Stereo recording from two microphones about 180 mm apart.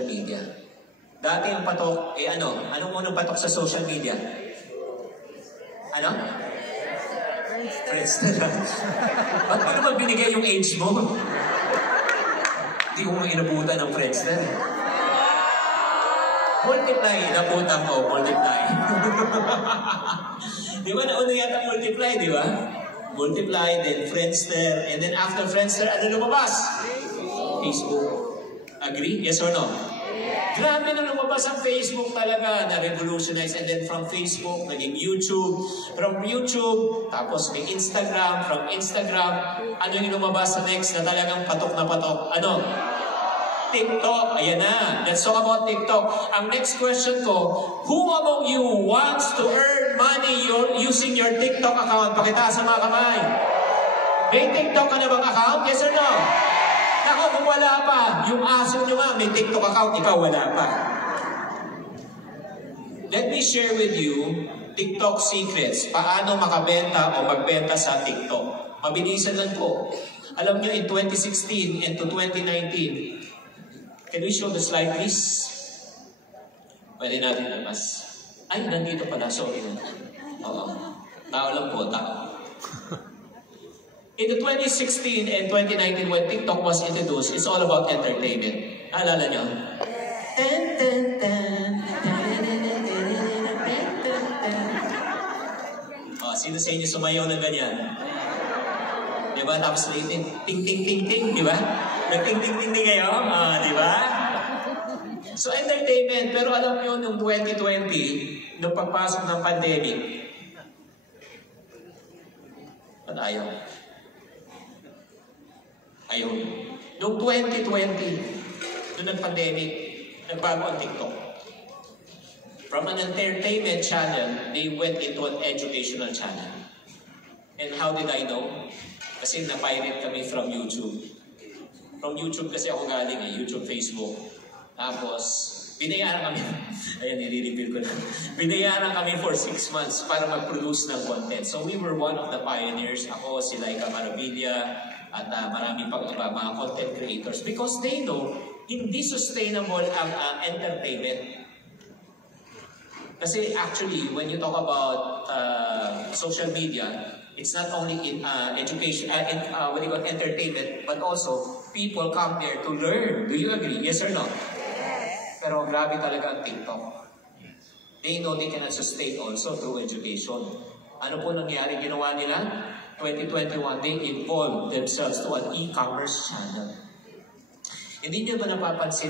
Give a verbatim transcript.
media. Dati ang patok, eh ano? Anong unang patok sa social media? Ano? Friends na lang. Ba't mo naman binigay yung age mo? Hindi ko mo inabutan ng friends na. Multiply, inabutan ko, multiply. Di ba nauna yata multiply, di ba? Multiply, then Friendster, and then after Friendster, ano lumabas? Facebook. Agree? Yes or no? Yes. Grabe na lumabas ang Facebook talaga, na-revolutionize, and then from Facebook, naging YouTube, from YouTube, tapos may Instagram, from Instagram, ano yung lumabas sa next na talagang patok na patok? Ano? TikTok. Ayan na. Let's talk about TikTok. Ang next question ko, who among you wants to earn money using your TikTok account? Pakita sa mga kamay. May TikTok ka na bang account? Yes or no? Ako, kung wala pa, yung aso nyo nga, may TikTok account, ikaw wala pa. Let me share with you TikTok secrets. Paano makabenta o magbenta sa TikTok? Mabilisan lang po. Alam nyo, in twenty sixteen and to twenty nineteen, can we show the slide, please? Pwede natin namas. Ay, nandito pala. Sorry na. Oo. Tao lang po, tao. In the twenty sixteen and twenty nineteen, when TikTok was introduced, it's all about entertainment. Naalala nyo? Oh, sino sa inyo sumayaw ng ganyan? Diba? Tapos ting ting ting ting ting, diba? Nag-ting-ting-ting kayo? Ah, di ba? So, entertainment. Pero alam nyo, noong twenty twenty, noong pagpasok ng pandemic, at ayaw. Ayaw. Noong twenty twenty, noong nag-pandemic, nagbago ang TikTok. From an entertainment channel, they went into an educational channel. And how did I know? Kasi na-pirate kami from YouTube. From YouTube kasi ako galing eh, YouTube, Facebook. Tapos, binayaran kami, ayan, nire-reveal ko na. Binayaran kami for six months para mag-produce ng content. So we were one of the pioneers. Ako, si Laika Maravilla, at uh, marami pang iba, mga content creators. Because they know, hindi sustainable ang uh, entertainment. Kasi actually, when you talk about uh, social media, it's not only in uh, education, uh, in, uh, what do you call entertainment, but also people come there to learn. Do you agree? Yes or no? Yes. Pero grabe talaga ang TikTok. They know they cannot sustain also through education. Ano po nangyari? Ginawa nila? twenty twenty-one, they involved themselves to an e-commerce channel. Hindi nyo ba napapansin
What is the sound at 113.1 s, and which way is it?
A man's voice, 25° left (ahead or behind).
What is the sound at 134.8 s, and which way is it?
A man's voice, 25° left (ahead or behind).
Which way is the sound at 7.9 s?
25° left (ahead or behind).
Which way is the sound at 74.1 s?
30° left (ahead or behind).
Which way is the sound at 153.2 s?
25° left (ahead or behind).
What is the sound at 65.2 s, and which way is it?
A man's voice, 25° left (ahead or behind).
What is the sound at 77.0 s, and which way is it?
A man's voice, 25° left (ahead or behind).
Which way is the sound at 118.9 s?
25° left (ahead or behind).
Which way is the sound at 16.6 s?
25° left (ahead or behind).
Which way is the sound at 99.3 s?
25° left (ahead or behind).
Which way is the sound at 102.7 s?
25° left (ahead or behind).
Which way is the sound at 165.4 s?
20° left (ahead or behind).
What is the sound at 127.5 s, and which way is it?
A man's voice, 25° left (ahead or behind).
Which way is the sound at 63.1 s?
25° left (ahead or behind).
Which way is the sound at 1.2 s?
25° left (ahead or behind).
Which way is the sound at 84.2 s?
30° left (ahead or behind).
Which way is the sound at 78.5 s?
30° left (ahead or behind).